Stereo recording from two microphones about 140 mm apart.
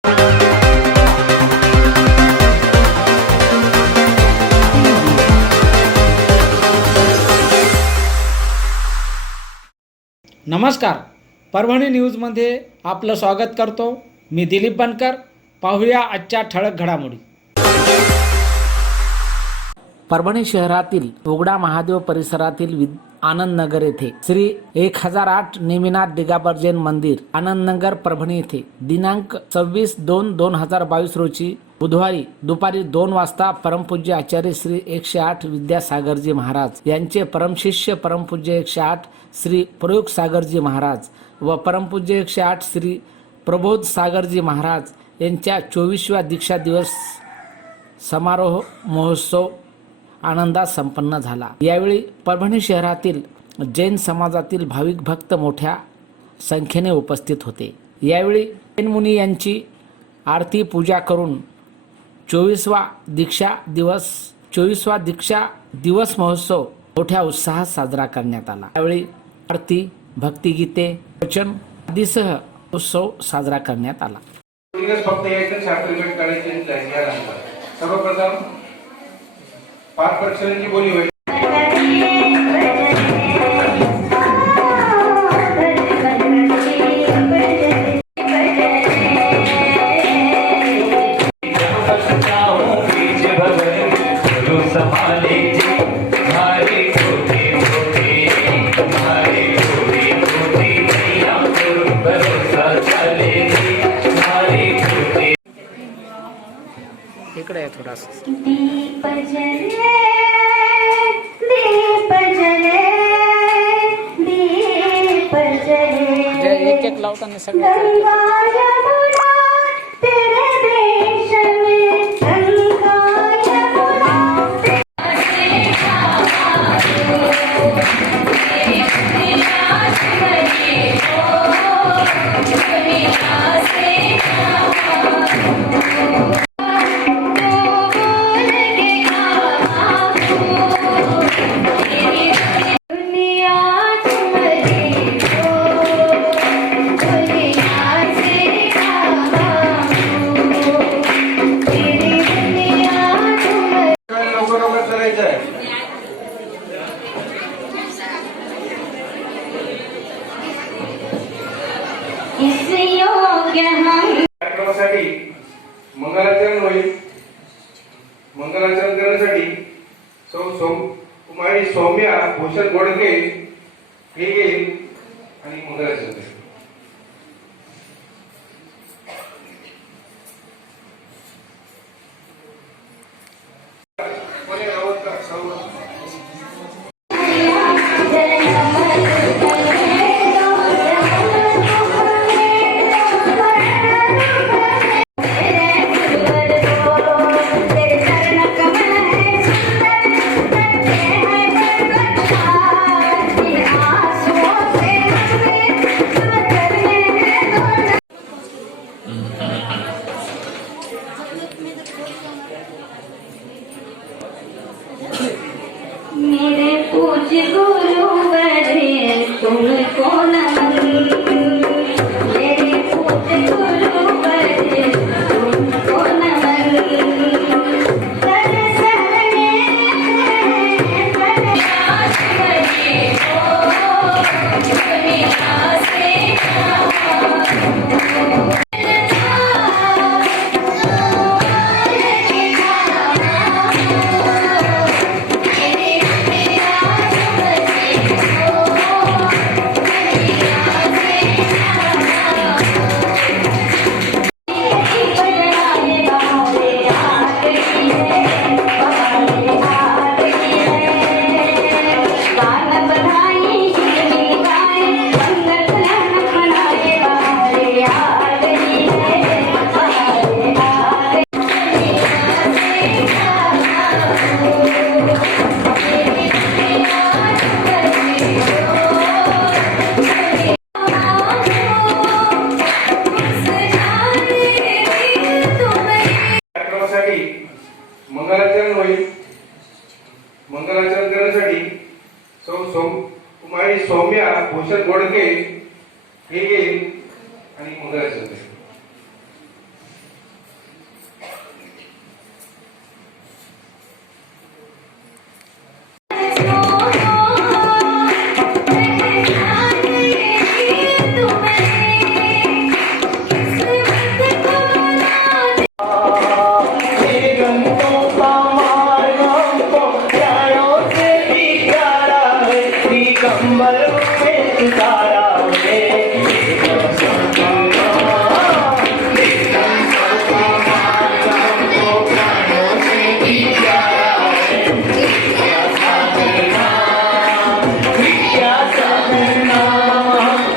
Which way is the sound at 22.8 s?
40° right (ahead or behind).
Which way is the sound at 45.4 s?
50° right (ahead or behind).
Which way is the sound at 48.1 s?
50° right (ahead or behind).